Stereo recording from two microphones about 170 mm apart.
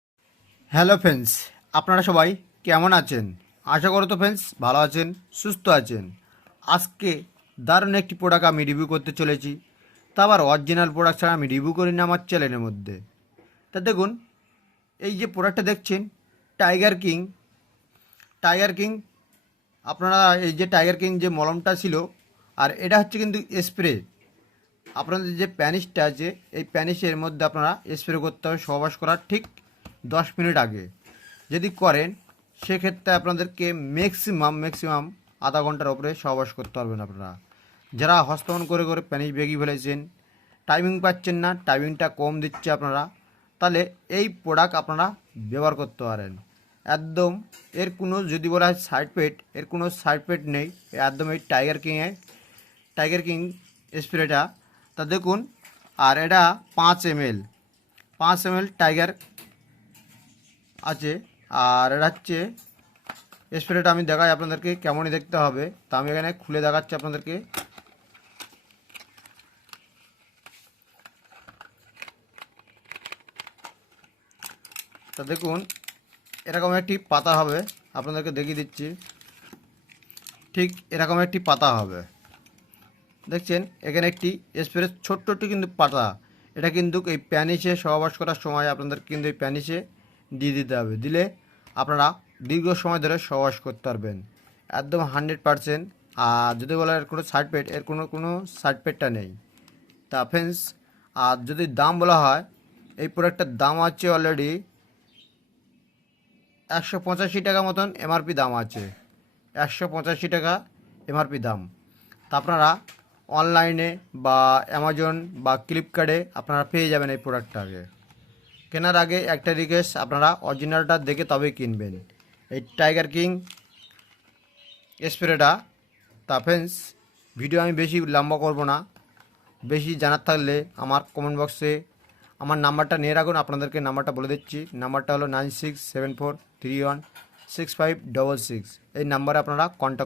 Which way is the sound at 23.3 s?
15° left (ahead or behind).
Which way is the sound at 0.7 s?
15° left (ahead or behind).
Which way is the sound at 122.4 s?
5° left (ahead or behind).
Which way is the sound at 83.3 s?
10° left (ahead or behind).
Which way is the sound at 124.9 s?
10° left (ahead or behind).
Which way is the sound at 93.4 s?
15° left (ahead or behind).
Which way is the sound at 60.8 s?
10° left (ahead or behind).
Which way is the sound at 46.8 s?
15° left (ahead or behind).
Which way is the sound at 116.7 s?
15° left (ahead or behind).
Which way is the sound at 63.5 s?
15° left (ahead or behind).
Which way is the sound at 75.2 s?
15° left (ahead or behind).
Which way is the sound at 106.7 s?
10° left (ahead or behind).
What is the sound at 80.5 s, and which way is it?
Speech, 10° left (ahead or behind).